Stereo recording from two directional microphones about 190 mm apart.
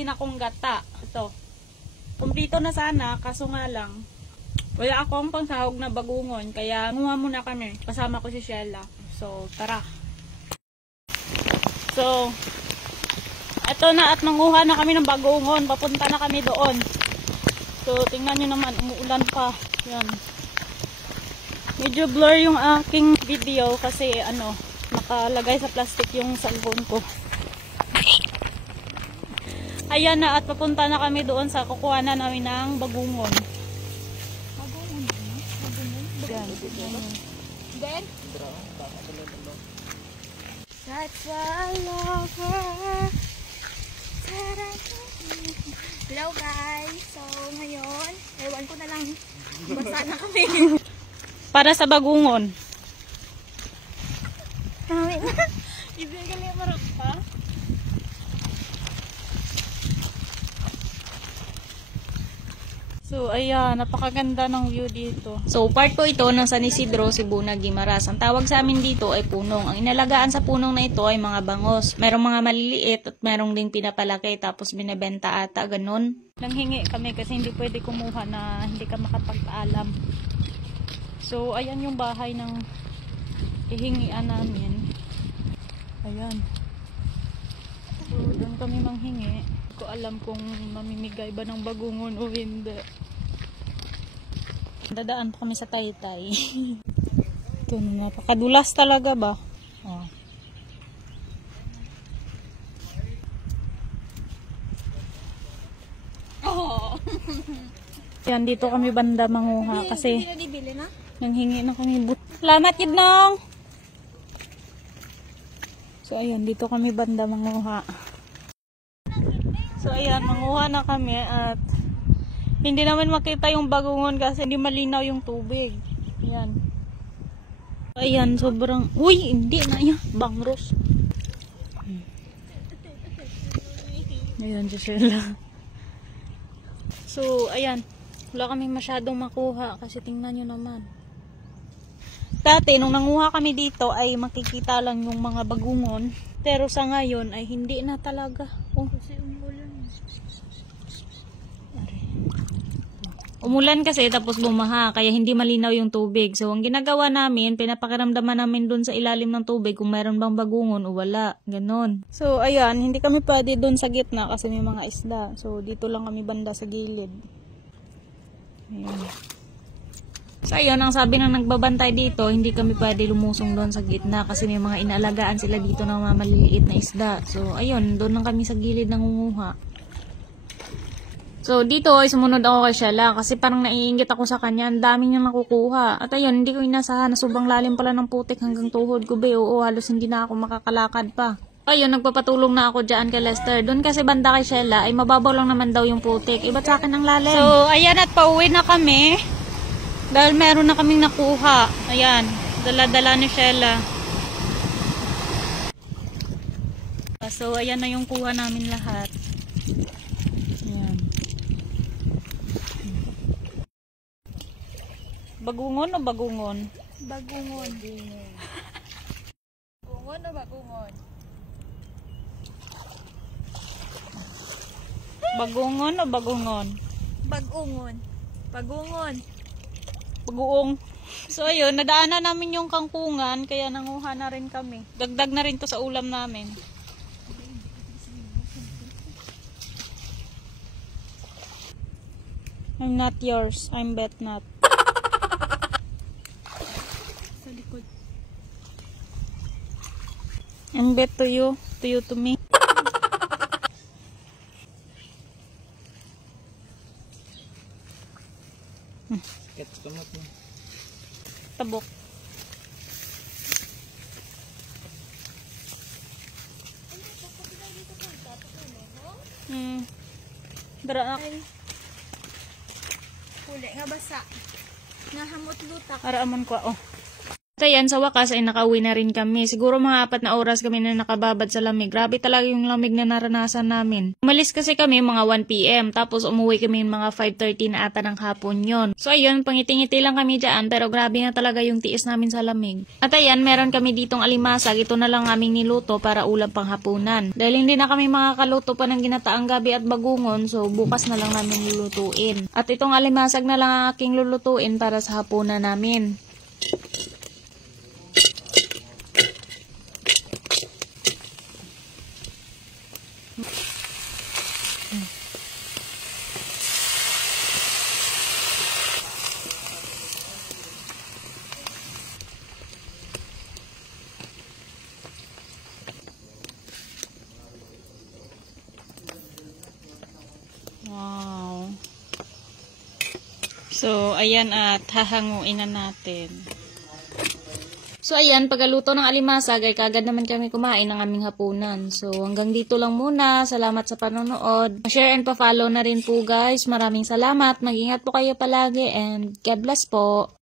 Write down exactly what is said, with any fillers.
akong gata. Ito. Kumpleto na sana, kaso nga lang, wala akong pangsahog na bagungon, kaya nguha muna kami. Kasama ko si Shella. So, tara. So, ito na at manguha na kami ng bagungon. Papunta na kami doon. So, tingnan nyo naman, umuulan pa. Yan. Medyo blur yung aking video kasi ano, nakalagay sa plastic yung cellphone ko. Ayan na at papunta na kami doon sa kukuha na namin ng bagungon. Bagungon? Bagungon? Bagungon? Then? That's why I love her. Hello guys. So ngayon, ewan ko na lang. Basta na kami. Para sa bagungon. Kami na. Ibigay niya marap pa. So, ayan, napakaganda ng view dito. So, part po ito ng San Isidro, Cebu, Guimaras. Ang tawag sa amin dito ay punong. Ang inalagaan sa punong na ito ay mga bangos. Merong mga maliliit at merong ding pinapalaki tapos binibenta ata, ganun. Nanghingi kami kasi hindi pwede kumuha na hindi ka makapagpaalam. So, ayan yung bahay ng ihingian namin. Ayan. So, doon kami manghingi. Hindi ko alam kung mamimigay ba ng bagungon o hindi. Dadaan pa kami sa Taytay. Ito na, napakadulas talaga ba? Oh. Oh. Yan, dito kami banda manguha kasi nanghingi na kami but. Salamat yun nong! So ayan, dito kami banda manguha. So ayan, manguha na kami at hindi naman makita yung bagungon kasi hindi malinaw yung tubig. Ayan. Ayan, sobrang... Uy, hindi na yan. Bangros. Ayan, Gisela. So, ayan. Wala kami masyadong makuha kasi tingnan nyo naman. Dati, nung nanguha kami dito ay makikita lang yung mga bagungon. Pero sa ngayon ay hindi na talaga. Oh. Umulan kasi tapos bumaha, kaya hindi malinaw yung tubig. So, ang ginagawa namin, pinapakiramdaman namin dun sa ilalim ng tubig kung mayroon bang bagungon o wala. Ganon. So, ayan, hindi kami pwede dun sa gitna kasi may mga isda. So, dito lang kami banda sa gilid. Ayan. So, ayun, ang sabi ng nagbabantay dito, hindi kami pwede lumusong doon sa gitna kasi may mga inaalagaan sila dito ng mga maliliit na isda. So, ayun, doon lang kami sa gilid nangunguha. So, dito ay sumunod ako kay Shella kasi parang naiinggit ako sa kanya. Ang dami niyang nakukuha. At ayun, hindi ko inasahan na sobrang lalim pala ng putik hanggang tuhod ko, be. Oo, halos hindi na ako makakalakad pa. Ayun, nagpapatulong na ako dyan kay Lester. Doon kasi banda kay Shella ay mababaw lang naman daw yung putik. Iba't sa akin ang lalim. So, ayan at pauwi na kami. Dahil meron na kaming nakuha. Ayan, dala-dala ni Shella. So, ayan na yung kuha namin lahat. Ayan. Bagungon o bagungon? Bagungon. Bagungon o bagungon? Bagungon o bagungon? Bagungon. Bagungon. Baguong. So ayun, nadaanan namin yung kangkungan kaya nanguha na rin kami. Dagdag na rin to sa ulam namin. I'm not yours. I'm bet not. Sa likod. I'm bet to you. To you to me. Tabok. Hmm. Dara na. Huli nga basa. Nahamot lutak. Araaman ko, oh. So yan, sa wakas ay nakauwi na rin kami. Siguro mga apat na oras kami na nakababad sa lamig. Grabe talaga yung lamig na naranasan namin. Umalis kasi kami mga one p m Tapos umuwi kami mga five thirty na ata ng hapon yon. So ayun, pangiting-ngiti lang kami dyan. Pero grabe na talaga yung tiis namin sa lamig. At ayan, meron kami ditong alimasag. Ito na lang aming niluto para ulam pang hapunan. Dahil hindi na kami makakaluto pa ng ginataang gabi at bagungon. So bukas na lang namin lulutuin. At itong alimasag na lang ang aking lulutuin para sa hapunan namin. Wow. So, ayan at hahanguin na natin. So, ayan, pagkaluto ng alimasag ay kagad naman kami kumain ng aming hapunan. So, hanggang dito lang muna. Salamat sa panonood. Share and pa-follow na rin po guys. Maraming salamat. Mag-ingat po kayo palagi and God bless po.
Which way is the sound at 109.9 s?
30° left (ahead or behind).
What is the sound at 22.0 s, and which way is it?
Speech, centre (ahead or behind).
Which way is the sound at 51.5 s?
Centre (ahead or behind).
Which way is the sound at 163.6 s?
30° right (ahead or behind).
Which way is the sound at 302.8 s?
15° right (ahead or behind).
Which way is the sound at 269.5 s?
Centre (ahead or behind).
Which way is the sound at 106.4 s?
10° left (ahead or behind).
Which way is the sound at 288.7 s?
10° right (ahead or behind).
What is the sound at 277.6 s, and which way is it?
A woman's voice, 10° right (ahead or behind).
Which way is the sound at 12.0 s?
Centre (ahead or behind).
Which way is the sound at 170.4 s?
15° right (ahead or behind).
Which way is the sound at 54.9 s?
Centre (ahead or behind).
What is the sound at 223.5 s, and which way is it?
Boat, 30° right (ahead or behind).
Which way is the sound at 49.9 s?
10° left (ahead or behind).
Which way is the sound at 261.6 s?
Centre (ahead or behind).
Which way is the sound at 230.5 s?
Centre (ahead or behind).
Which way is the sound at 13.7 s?
10° left (ahead or behind).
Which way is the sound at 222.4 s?
25° right (ahead or behind).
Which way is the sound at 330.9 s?
10° right (ahead or behind).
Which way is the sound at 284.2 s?
10° right (ahead or behind).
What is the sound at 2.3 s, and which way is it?
Speech, 10° left (ahead or behind).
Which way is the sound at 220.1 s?
10° right (ahead or behind).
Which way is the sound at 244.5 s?
Centre (ahead or behind).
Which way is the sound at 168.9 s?
Centre (ahead or behind).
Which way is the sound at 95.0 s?
25° left (ahead or behind).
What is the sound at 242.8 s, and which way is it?
Speech, 25° left (ahead or behind).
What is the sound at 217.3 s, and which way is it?
Speech, 45° right (ahead or behind).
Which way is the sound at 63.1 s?
Centre (ahead or behind).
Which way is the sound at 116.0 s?
25° left (ahead or behind).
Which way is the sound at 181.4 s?
20° right (ahead or behind).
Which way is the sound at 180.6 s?
Centre (ahead or behind).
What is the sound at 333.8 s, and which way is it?
Speech, 30° right (ahead or behind).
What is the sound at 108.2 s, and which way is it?
A woman's voice, 10° left (ahead or behind).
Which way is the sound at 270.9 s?
5° left (ahead or behind).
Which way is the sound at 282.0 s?
15° right (ahead or behind).